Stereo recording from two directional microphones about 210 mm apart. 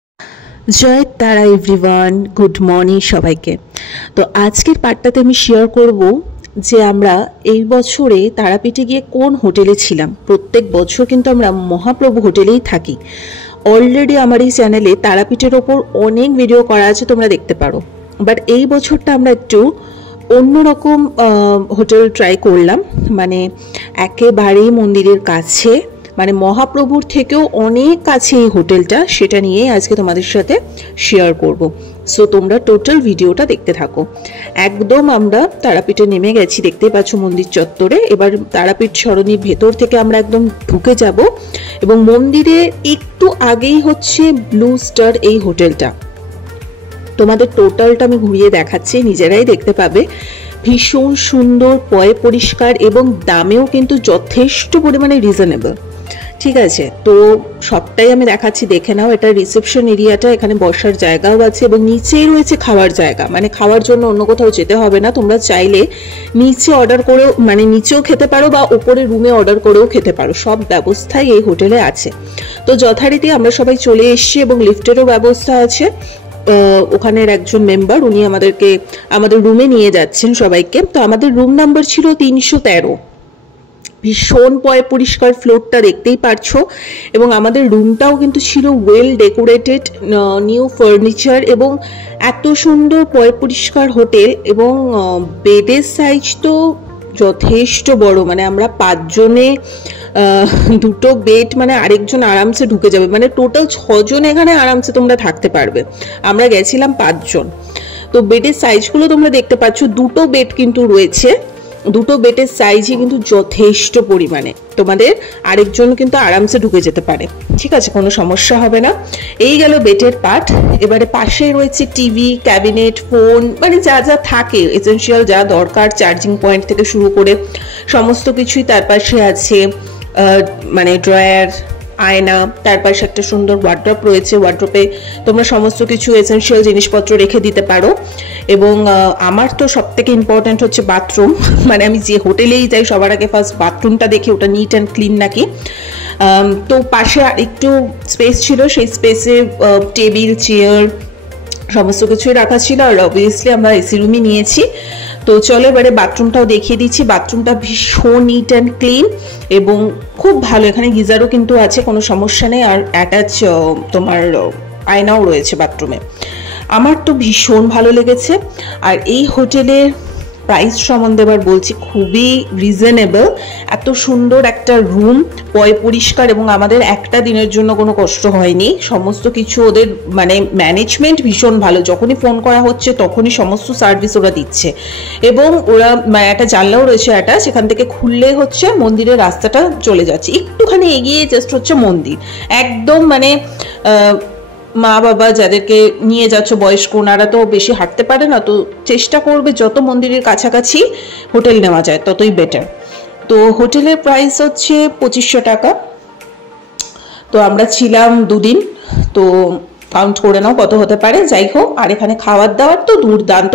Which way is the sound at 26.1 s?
30° left (ahead or behind).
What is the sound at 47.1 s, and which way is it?
Speech, 30° left (ahead or behind).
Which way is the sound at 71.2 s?
35° left (ahead or behind).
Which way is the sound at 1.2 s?
45° left (ahead or behind).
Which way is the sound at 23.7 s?
35° left (ahead or behind).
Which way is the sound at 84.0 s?
30° left (ahead or behind).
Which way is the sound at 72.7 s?
30° left (ahead or behind).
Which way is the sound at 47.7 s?
30° left (ahead or behind).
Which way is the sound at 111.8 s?
25° left (ahead or behind).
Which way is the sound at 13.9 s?
30° left (ahead or behind).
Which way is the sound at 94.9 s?
30° left (ahead or behind).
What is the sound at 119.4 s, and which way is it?
A woman's voice, 35° left (ahead or behind).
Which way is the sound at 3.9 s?
35° left (ahead or behind).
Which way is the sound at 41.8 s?
20° left (ahead or behind).